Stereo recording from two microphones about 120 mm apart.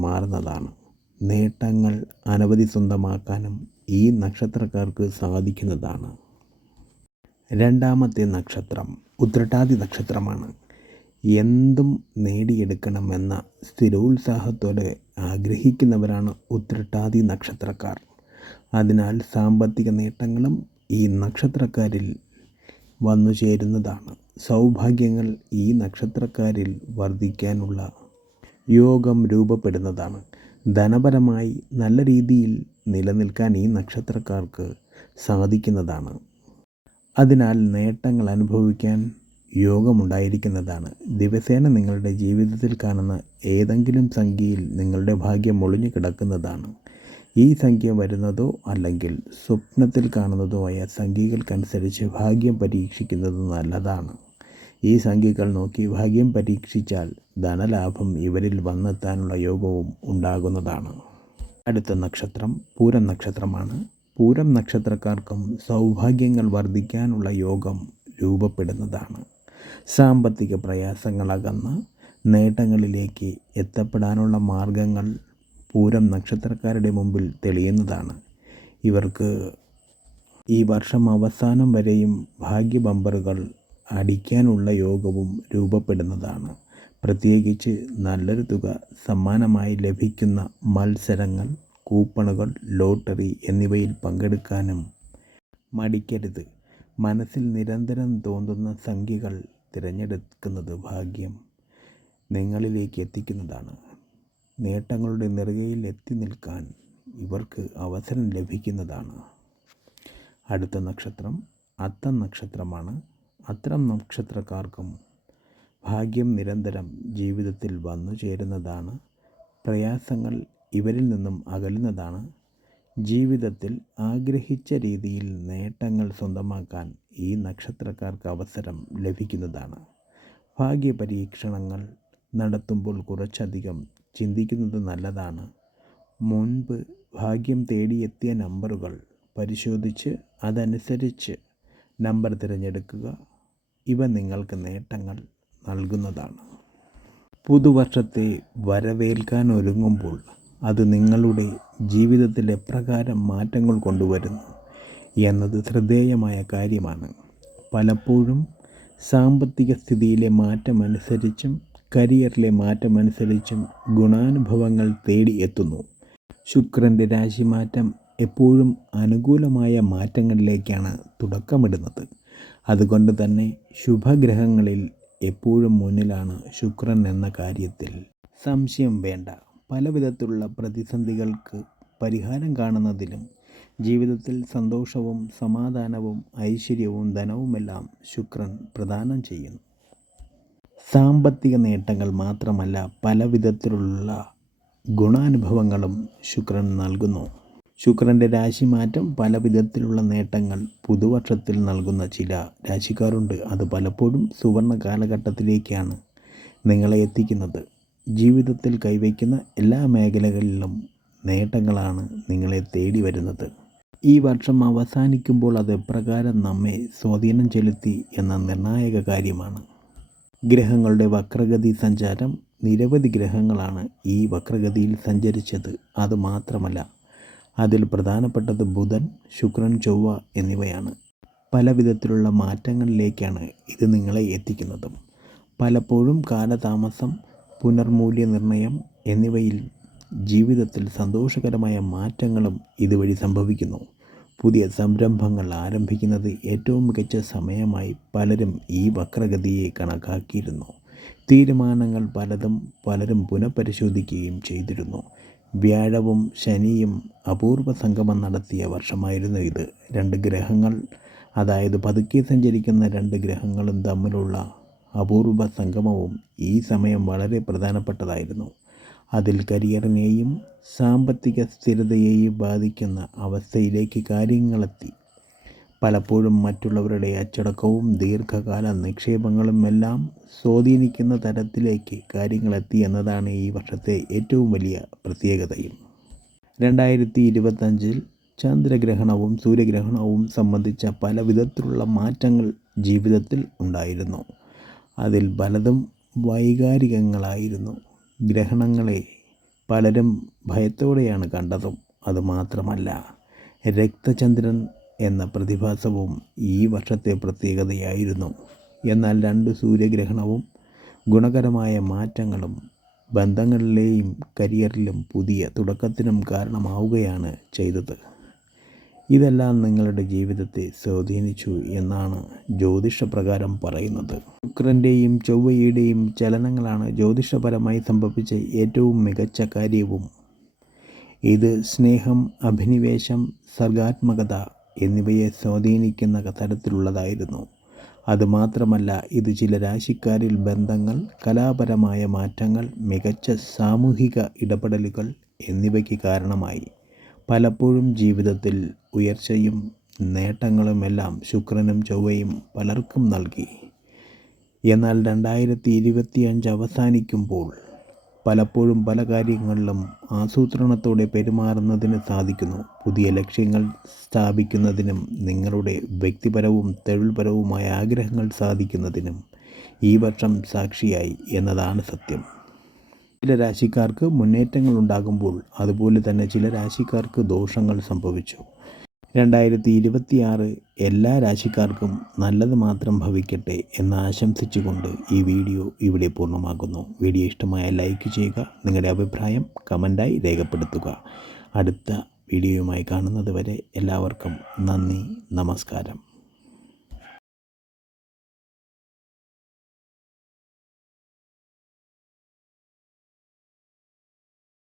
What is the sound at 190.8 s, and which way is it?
Speech, 35° right (ahead or behind).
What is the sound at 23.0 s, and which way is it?
Speech, 35° right (ahead or behind).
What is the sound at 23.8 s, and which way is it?
Speech, 30° right (ahead or behind).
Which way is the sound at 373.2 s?
40° right (ahead or behind).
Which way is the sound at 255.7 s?
40° right (ahead or behind).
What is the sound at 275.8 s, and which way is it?
Speech, 35° right (ahead or behind).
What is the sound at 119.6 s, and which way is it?
Speech, 35° right (ahead or behind).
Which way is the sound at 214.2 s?
35° right (ahead or behind).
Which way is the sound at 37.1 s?
35° right (ahead or behind).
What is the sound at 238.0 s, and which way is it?
A man's voice, 35° right (ahead or behind).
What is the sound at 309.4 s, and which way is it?
Speech, 35° right (ahead or behind).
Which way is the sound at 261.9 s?
40° right (ahead or behind).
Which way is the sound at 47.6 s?
35° right (ahead or behind).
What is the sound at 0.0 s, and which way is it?
Speech, 35° right (ahead or behind).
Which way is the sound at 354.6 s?
40° right (ahead or behind).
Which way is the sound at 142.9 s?
35° right (ahead or behind).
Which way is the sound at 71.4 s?
30° right (ahead or behind).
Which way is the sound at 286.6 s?
35° right (ahead or behind).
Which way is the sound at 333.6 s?
35° right (ahead or behind).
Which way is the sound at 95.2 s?
35° right (ahead or behind).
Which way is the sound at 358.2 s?
35° right (ahead or behind).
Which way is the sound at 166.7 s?
40° right (ahead or behind).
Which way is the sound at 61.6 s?
35° right (ahead or behind).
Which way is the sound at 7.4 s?
35° right (ahead or behind).